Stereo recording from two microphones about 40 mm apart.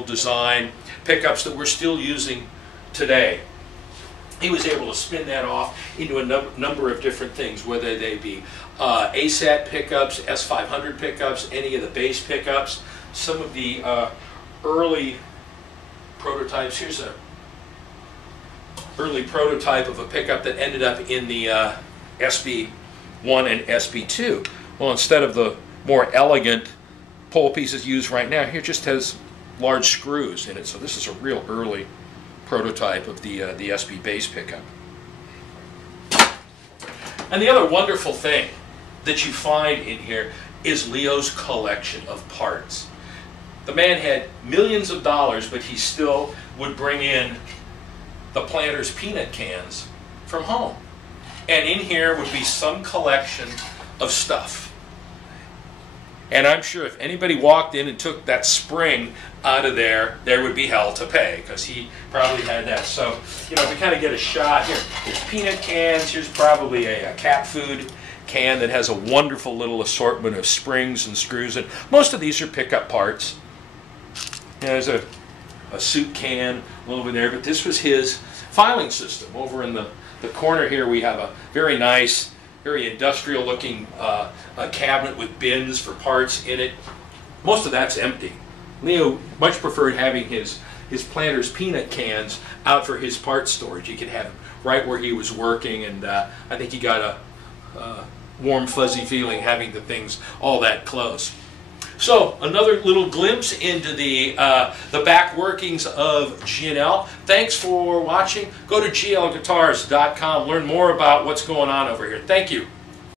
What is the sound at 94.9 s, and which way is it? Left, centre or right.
Speech, left.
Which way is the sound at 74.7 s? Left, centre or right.
Centre.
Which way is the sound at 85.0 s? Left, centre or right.
Centre.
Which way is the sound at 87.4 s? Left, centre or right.
Right.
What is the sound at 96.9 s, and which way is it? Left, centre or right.
Speech, left.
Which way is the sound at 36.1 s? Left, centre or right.
Centre.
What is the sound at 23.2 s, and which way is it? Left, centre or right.
Speech, centre.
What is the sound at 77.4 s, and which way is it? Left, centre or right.
Speech, left.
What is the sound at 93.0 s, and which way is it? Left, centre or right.
Speech, left.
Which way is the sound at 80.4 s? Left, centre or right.
Left.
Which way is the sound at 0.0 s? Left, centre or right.
Centre.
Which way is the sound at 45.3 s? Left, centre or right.
Centre.